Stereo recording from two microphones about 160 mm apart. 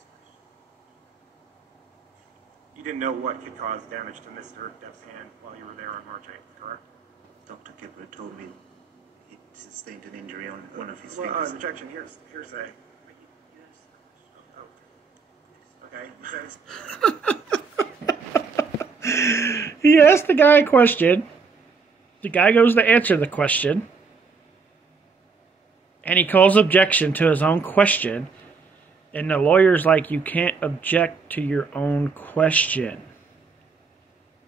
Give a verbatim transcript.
You didn't know what could cause damage to Mister Depp's hand while you were there on March eighth, correct? Doctor Kipper told me he sustained an injury on one of his well, fingers. Well, uh, objection, here's hearsay. Oh, okay. He asked the guy a question. The guy goes to answer the question. And he calls objection to his own question. And the lawyer's like, you can't object to your own question.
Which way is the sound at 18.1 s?
20° left (ahead or behind).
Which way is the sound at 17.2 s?
5° left (ahead or behind).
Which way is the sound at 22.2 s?
10° left (ahead or behind).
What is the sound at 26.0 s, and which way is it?
A man's voice, 10° left (ahead or behind).